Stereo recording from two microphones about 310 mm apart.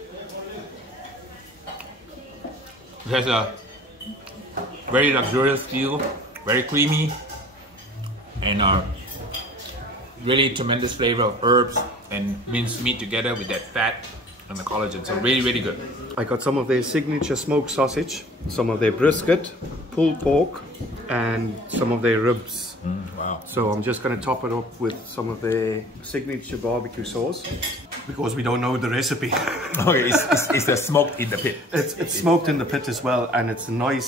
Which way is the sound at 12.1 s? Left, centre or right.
Centre.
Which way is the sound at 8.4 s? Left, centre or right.
Centre.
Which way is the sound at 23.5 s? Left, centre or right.
Centre.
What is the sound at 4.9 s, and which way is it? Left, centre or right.
Speech, centre.